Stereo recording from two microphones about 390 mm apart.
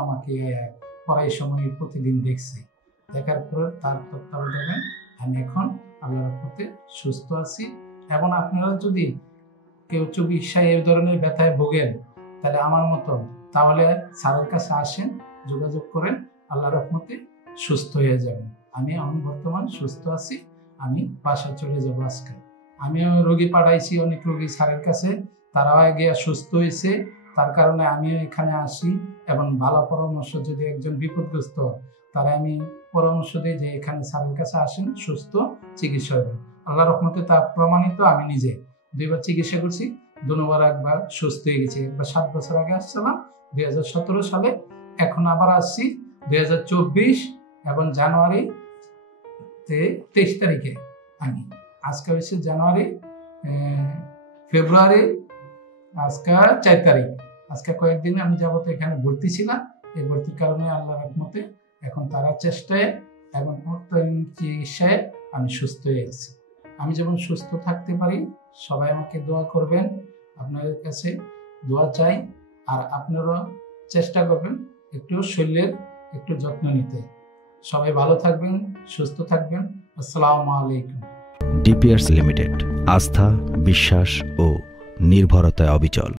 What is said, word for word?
আমাকে প্রায় সময় প্রতিদিন দেখছে, দেখার পর তার তত্ত্বাবধানে আমি এখন আল্লাহর রহমতে সুস্থ আছি। এবং আপনারা যদি কেউ চিকিৎসায় এই ধরনের ব্যথায় ভোগেন তাহলে আমার মতন, তাহলে স্যারের কাছে আসেন, যোগাযোগ করেন, আল্লাহর রহমতে সুস্থ হয়ে যাবেন। আমি এখন বর্তমান সুস্থ আছি, আমি বাসায় চলে যাব আজকে। আমিও রোগী পাঠাইছি, অনেক রোগী স্যারের কাছে, তারাও গিয়ে সুস্থ হয়েছে। তার কারণে আমিও এখানে আসি এবং ভালো পরামর্শ, যদি একজন বিপদগ্রস্ত তারা আমি পরামর্শ দিই যে এখানে স্যারের কাছে আসেন, সুস্থ চিকিৎসা হবেন। আল্লাহর রহমতে তা প্রমাণিত। আমি নিজে দুইবার চিকিৎসা করছি, দুবার একবার সুস্থ হয়ে গেছি। একবার সাত বছর আগে আসছিলাম দুই হাজার সতেরো সালে, এখন আবার আসছি দুই হাজার চব্বিশ এবং জানুয়ারি তেইশ তারিখে। আমি আজকে হচ্ছে জানুয়ারি ফেব্রুয়ারি আজকে চার তারিখ। আজকে কয়েকদিন আমি যাবত এখানে ভর্তি ছিলাম। এই ভর্তির কারণে আল্লাহর রহমতে এখন তারা চেষ্টায় এবং চিকিৎসায় আমি সুস্থ হয়ে গেছি। আমি যেমন সুস্থ থাকতে পারি, সবাই আমাকে দোয়া করবেন, আপনাদের কাছে দোয়া চাই। আর আপনারা চেষ্টা করবেন একটু শরীরের একটু যত্ন নিতে। সবাই ভালো থাকবেন, সুস্থ থাকবেন। আসসালামু আলাইকুম। ডিপিআরস লিমিটেড, আস্থা, বিশ্বাস ও নির্ভরতায় অবিচল।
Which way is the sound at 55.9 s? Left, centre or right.
Left.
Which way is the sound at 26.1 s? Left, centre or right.
Left.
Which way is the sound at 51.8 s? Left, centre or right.
Left.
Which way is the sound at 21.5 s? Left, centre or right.
Left.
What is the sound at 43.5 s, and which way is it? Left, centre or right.
Speech, left.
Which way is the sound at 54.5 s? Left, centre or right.
Left.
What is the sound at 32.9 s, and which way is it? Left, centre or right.
Speech, left.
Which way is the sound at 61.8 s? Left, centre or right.
Left.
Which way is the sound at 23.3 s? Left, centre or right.
Left.